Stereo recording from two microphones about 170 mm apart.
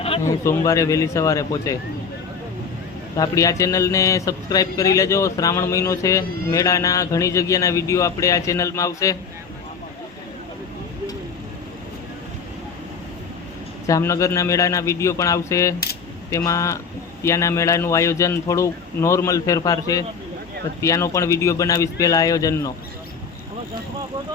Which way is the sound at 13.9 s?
20° left (ahead or behind).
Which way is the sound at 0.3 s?
20° left (ahead or behind).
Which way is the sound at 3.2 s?
20° left (ahead or behind).